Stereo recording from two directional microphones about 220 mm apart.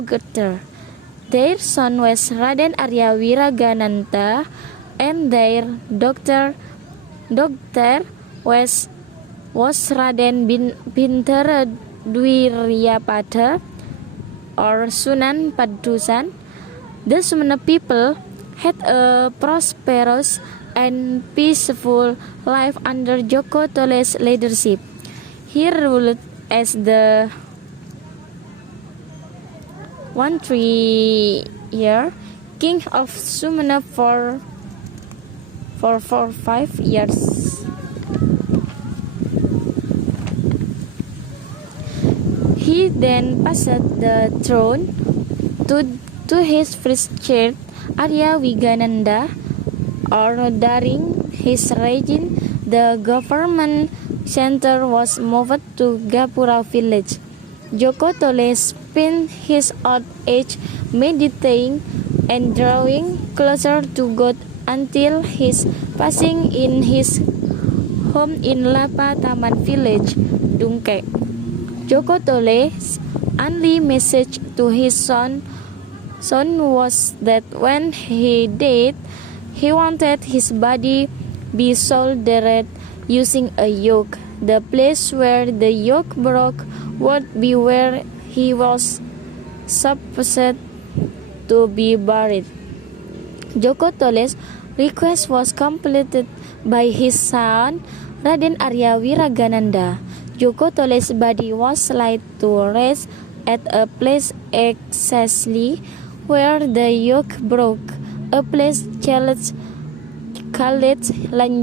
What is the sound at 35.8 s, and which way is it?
Speech, 40° right (ahead or behind).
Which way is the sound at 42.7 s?
45° right (ahead or behind).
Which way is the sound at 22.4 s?
45° right (ahead or behind).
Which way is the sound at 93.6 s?
35° right (ahead or behind).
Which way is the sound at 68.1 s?
45° right (ahead or behind).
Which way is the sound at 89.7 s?
35° right (ahead or behind).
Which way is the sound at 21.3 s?
45° right (ahead or behind).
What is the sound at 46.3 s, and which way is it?
A woman's voice, 45° right (ahead or behind).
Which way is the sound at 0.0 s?
45° right (ahead or behind).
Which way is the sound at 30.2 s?
40° right (ahead or behind).